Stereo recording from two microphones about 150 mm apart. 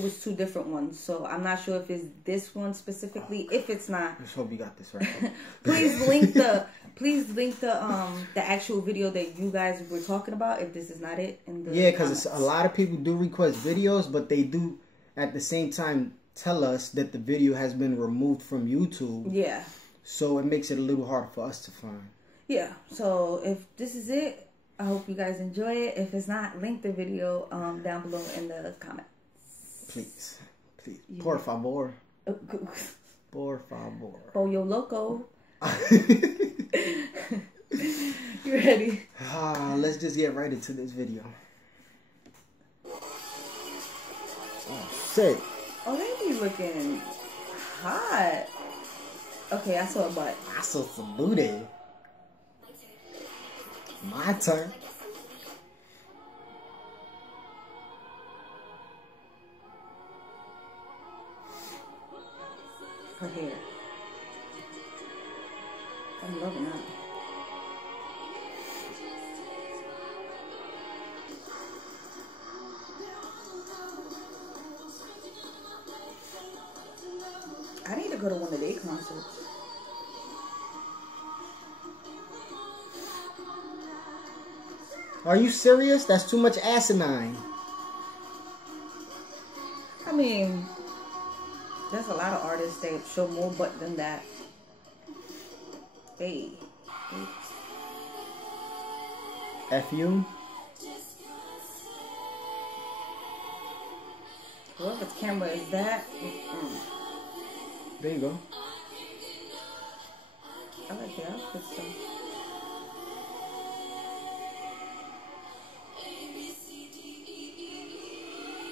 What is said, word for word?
was two different ones, so I'm not sure if it's this one specifically. Oh, if it's not, let's hope you got this right. please link the please link the um the actual video that you guys were talking about. If this is not it, in the yeah, because a lot of people do request videos, but they do at the same time tell us that the video has been removed from YouTube. Yeah. So it makes it a little hard for us to find. Yeah. So if this is it, I hope you guys enjoy it. If it's not, link the video um down below in the comments. Please, please, yeah. Por favor, por favor, pollo loco. You ready? Ah, let's just get right into this video. Oh shit! Oh, they be looking hot. Okay, I saw a butt. I saw some booty. My turn. Her hair. I'm loving that. I need to go to one of their concerts. Are you serious? That's too much asinine. I mean, there's a lot of artists that show more butt than that. Hey. F you? Whoever's camera is that? Mm-mm. There you go. I like the outfit stuff.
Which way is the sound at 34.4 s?
10° right (ahead or behind).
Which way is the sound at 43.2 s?
35° right (ahead or behind).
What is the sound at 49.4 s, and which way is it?
Speech, 15° right (ahead or behind).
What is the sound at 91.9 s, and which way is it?
Speech, 10° right (ahead or behind).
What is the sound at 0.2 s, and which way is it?
Speech, 10° right (ahead or behind).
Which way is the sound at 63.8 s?
35° right (ahead or behind).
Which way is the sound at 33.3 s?
20° left (ahead or behind).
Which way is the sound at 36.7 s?
15° right (ahead or behind).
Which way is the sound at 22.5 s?
15° right (ahead or behind).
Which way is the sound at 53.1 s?
35° right (ahead or behind).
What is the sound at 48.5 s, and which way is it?
Music, 35° right (ahead or behind).